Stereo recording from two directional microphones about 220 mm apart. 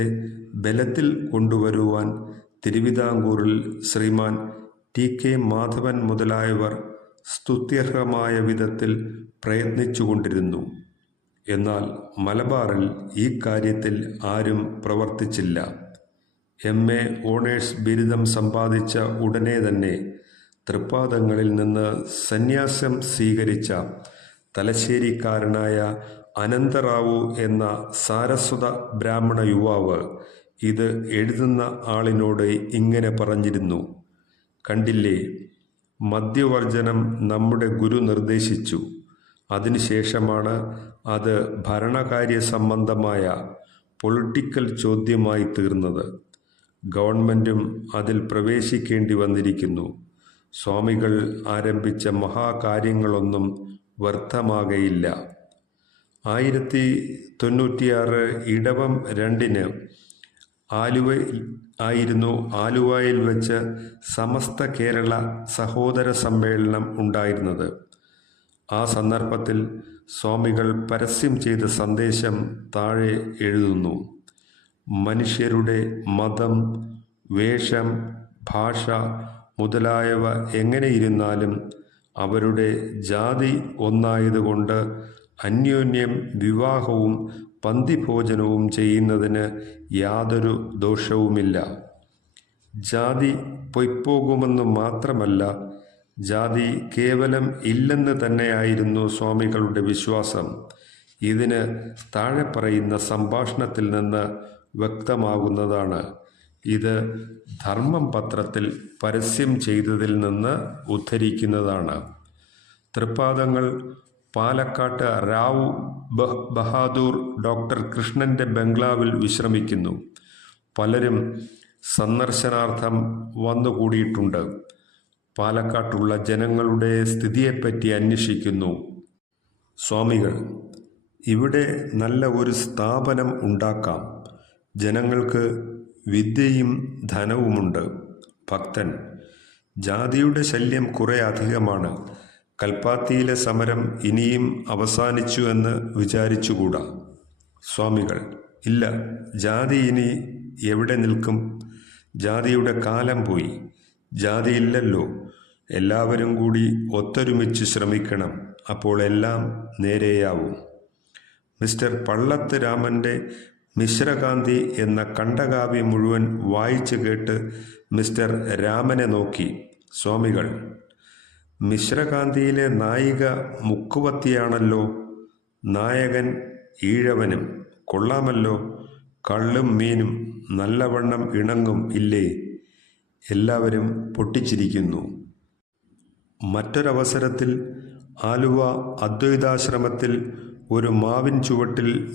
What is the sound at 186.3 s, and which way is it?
A man's voice, 40° left (ahead or behind).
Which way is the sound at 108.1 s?
45° left (ahead or behind).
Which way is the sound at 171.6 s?
45° left (ahead or behind).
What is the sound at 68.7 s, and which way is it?
A man's voice, 45° left (ahead or behind).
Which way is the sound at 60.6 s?
45° left (ahead or behind).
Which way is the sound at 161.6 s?
45° left (ahead or behind).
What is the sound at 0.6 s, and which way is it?
A man's voice, 45° left (ahead or behind).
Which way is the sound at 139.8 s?
45° left (ahead or behind).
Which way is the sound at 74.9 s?
45° left (ahead or behind).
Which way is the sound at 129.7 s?
40° left (ahead or behind).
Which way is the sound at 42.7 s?
45° left (ahead or behind).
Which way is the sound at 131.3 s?
45° left (ahead or behind).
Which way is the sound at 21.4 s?
40° left (ahead or behind).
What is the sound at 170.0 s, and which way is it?
A man's voice, 45° left (ahead or behind).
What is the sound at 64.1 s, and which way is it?
A man's voice, 45° left (ahead or behind).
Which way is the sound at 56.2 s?
45° left (ahead or behind).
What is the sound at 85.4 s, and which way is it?
Speech, 45° left (ahead or behind).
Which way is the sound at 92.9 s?
45° left (ahead or behind).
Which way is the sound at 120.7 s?
50° left (ahead or behind).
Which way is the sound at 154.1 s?
45° left (ahead or behind).